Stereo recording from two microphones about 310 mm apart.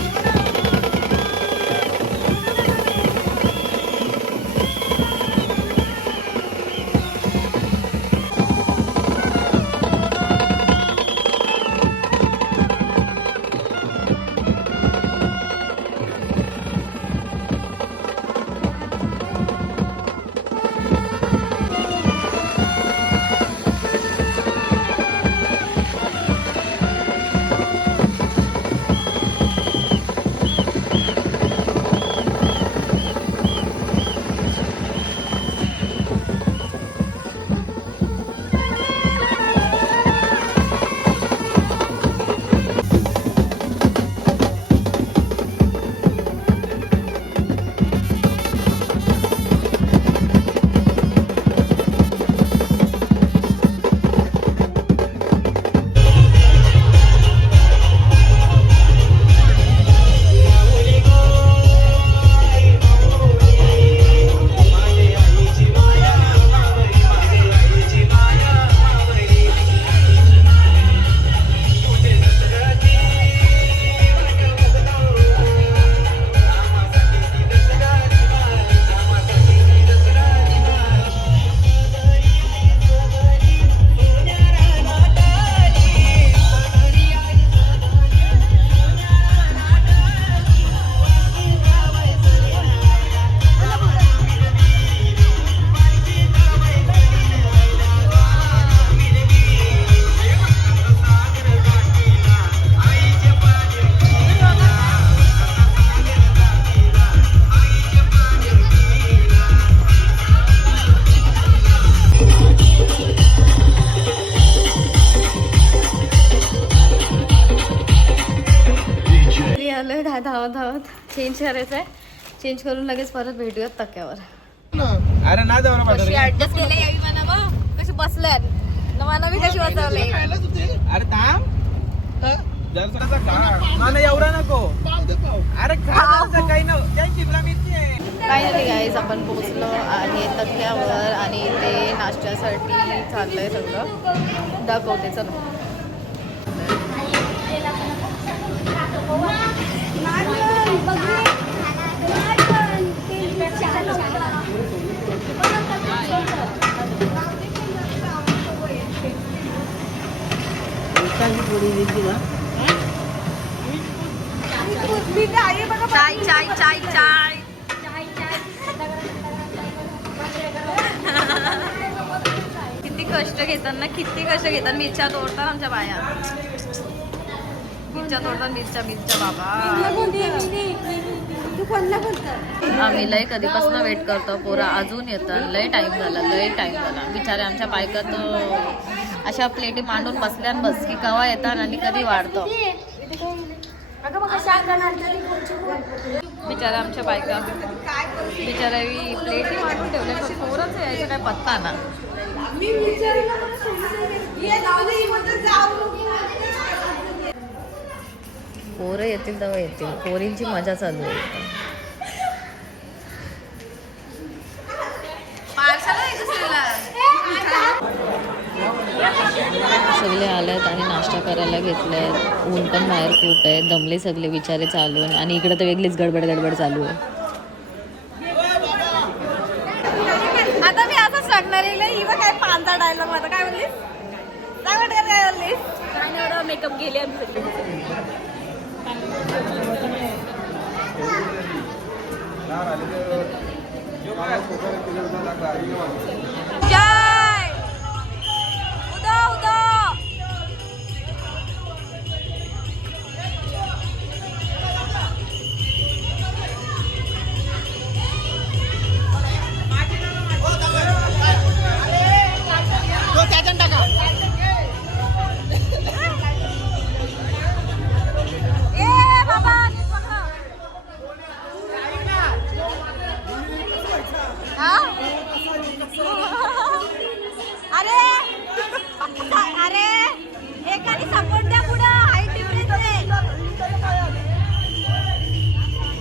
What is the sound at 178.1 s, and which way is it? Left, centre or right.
A woman's voice, centre.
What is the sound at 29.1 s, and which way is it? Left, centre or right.
Music, centre.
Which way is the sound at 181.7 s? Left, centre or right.
Centre.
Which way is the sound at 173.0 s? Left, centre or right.
Centre.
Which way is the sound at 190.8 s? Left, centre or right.
Centre.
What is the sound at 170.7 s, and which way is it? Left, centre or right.
Chatter, centre.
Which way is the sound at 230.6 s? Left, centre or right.
Centre.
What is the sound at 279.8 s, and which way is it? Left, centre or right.
Children playing, right.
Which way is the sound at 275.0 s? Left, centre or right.
Right.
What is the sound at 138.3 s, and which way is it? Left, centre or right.
Speech, centre.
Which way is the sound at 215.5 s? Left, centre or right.
Centre.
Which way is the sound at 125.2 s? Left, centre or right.
Centre.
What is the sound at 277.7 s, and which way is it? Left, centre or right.
Children playing, centre.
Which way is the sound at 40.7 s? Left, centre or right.
Centre.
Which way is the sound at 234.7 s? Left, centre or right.
Centre.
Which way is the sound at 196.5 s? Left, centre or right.
Centre.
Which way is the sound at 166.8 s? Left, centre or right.
Centre.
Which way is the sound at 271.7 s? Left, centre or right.
Right.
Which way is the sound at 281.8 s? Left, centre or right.
Right.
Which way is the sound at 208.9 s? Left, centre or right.
Centre.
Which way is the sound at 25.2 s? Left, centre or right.
Centre.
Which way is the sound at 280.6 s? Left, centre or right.
Right.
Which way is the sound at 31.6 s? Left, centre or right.
Centre.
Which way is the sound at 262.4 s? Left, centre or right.
Right.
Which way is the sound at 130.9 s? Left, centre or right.
Right.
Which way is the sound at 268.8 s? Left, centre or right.
Centre.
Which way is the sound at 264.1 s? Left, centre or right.
Right.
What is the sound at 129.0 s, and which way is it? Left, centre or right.
Speech, centre.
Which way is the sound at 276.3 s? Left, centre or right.
Centre.